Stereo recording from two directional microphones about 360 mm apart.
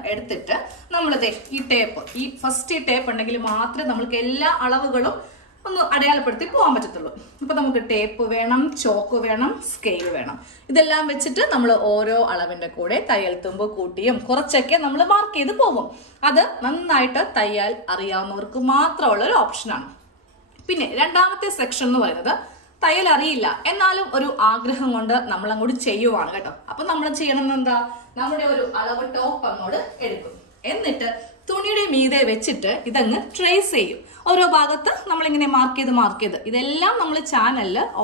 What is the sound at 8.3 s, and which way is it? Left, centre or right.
A woman's voice, centre.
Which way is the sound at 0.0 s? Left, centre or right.
Centre.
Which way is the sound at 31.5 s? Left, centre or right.
Left.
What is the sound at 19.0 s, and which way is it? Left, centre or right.
A woman's voice, centre.